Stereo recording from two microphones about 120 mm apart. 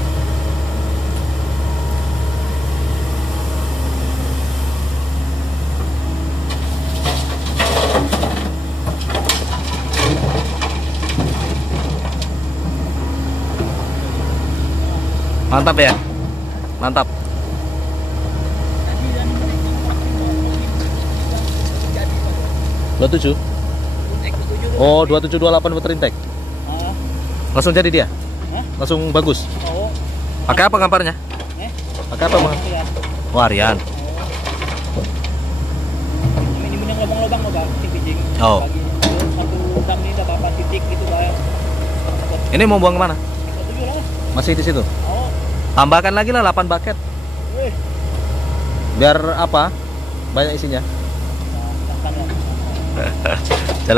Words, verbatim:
Mantap ya, mantap. dua puluh tujuh. Oh, dua tujuh dua delapan water intake. Langsung jadi dia? Langsung bagus. Pakai apa gambarnya? Pakai apa bang? Warian. Ini yang lubang-lubang loh bang, titik. Oh. Satu dam ini ada berapa titik gitu bang. Ini mau buang kemana? Masih di situ. Tambahkan lagi lah delapan bucket. Biar apa? Banyak isinya. Jalan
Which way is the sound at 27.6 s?
25° left (ahead or behind).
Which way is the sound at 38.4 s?
5° right (ahead or behind).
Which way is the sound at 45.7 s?
5° left (ahead or behind).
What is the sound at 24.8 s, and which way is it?
Speech, 40° left (ahead or behind).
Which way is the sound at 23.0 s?
40° left (ahead or behind).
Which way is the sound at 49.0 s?
30° left (ahead or behind).